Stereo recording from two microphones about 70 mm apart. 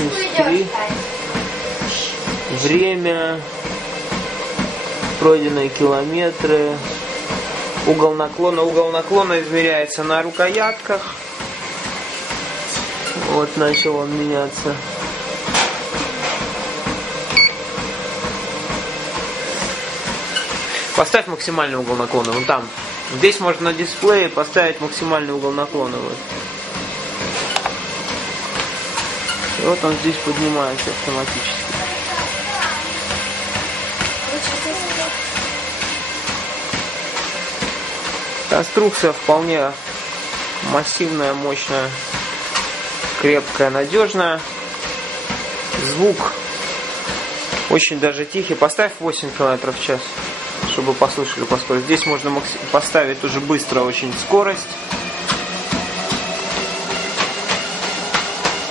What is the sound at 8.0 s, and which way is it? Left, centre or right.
A man's voice, right.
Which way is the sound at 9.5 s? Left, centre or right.
Right.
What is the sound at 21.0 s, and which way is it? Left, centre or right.
Speech, centre.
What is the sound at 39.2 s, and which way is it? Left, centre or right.
Speech, centre.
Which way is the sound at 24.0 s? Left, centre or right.
Right.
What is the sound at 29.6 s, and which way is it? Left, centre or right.
Speech, centre.